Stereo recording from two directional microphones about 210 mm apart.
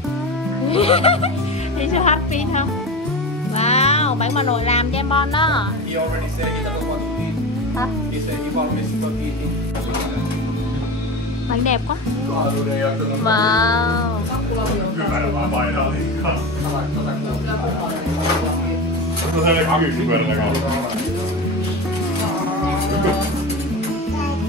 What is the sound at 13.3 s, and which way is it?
Music, 15° left (ahead or behind).